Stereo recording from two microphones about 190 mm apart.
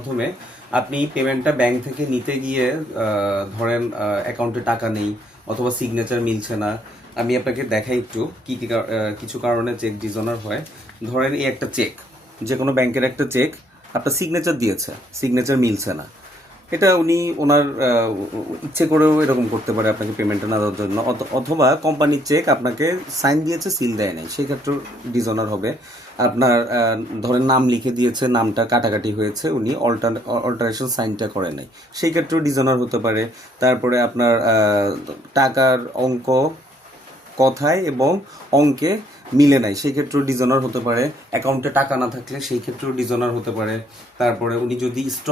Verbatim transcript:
প্রথমে আপনি পেমেন্টটা ব্যাংক থেকে নিতে গিয়ে ধরেন অ্যাকাউন্টে টাকা নেই অথবা সিগনেচার মিলছে না, আমি আপনাকে দেখাই একটু কি কি কিছু কারণে চেক ডিসঅনার হয়। ধরেন এই একটা চেক, যে কোনো ব্যাংকের একটা চেক, আপনার সিগনেচার দিয়েছে, সিগনেচার মিলছে না, এটা উনি ওনার ইচ্ছে করেও এরকম করতে পারে আপনাকে পেমেন্টটা না দেওয়ার জন্য, অথবা কোম্পানির চেক আপনাকে সাইন দিয়েছে সিল দেয় নাই, সেক্ষেত্রে ডিসঅনার হবে। আপনার ধরেন নাম লিখে দিয়েছে, নামটা কাটাকাটি হয়েছে, উনি অল্টার অল্টারেশন সাইনটা করে নাই, সেই ক্ষেত্রেও ডিসঅনার হতে পারে। তারপরে আপনার টাকার অঙ্ক কথায় এবং অঙ্কে মিলে নাই, সেই ক্ষেত্রেও ডিসঅনার হতে পারে। অ্যাকাউন্টে টাকা না থাকলে সেই ক্ষেত্রেও ডিসঅনার হতে পারে। তারপরে উনি যদি স্টক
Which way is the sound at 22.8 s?
15° right (ahead or behind).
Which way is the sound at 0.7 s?
5° right (ahead or behind).